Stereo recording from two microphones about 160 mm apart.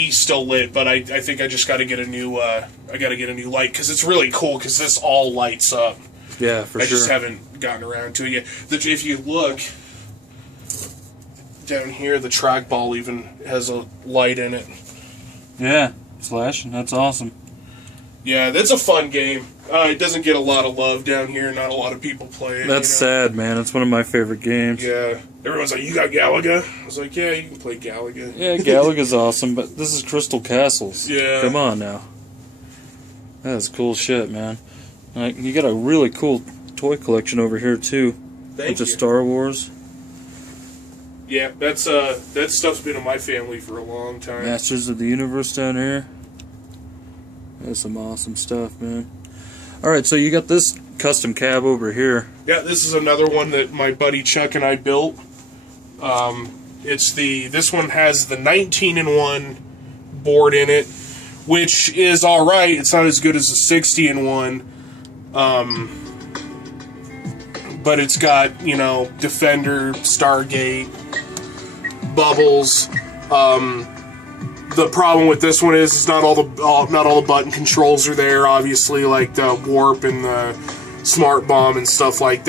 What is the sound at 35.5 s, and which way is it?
Speech, 15° right (ahead or behind).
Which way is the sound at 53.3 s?
90° left.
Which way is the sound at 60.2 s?
40° left (ahead or behind).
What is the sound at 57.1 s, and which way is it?
Speech, 45° left (ahead or behind).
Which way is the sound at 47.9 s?
15° right (ahead or behind).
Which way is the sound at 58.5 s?
5° right (ahead or behind).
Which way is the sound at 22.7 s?
20° right (ahead or behind).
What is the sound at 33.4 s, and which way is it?
Speech, 20° right (ahead or behind).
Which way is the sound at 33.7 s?
5° right (ahead or behind).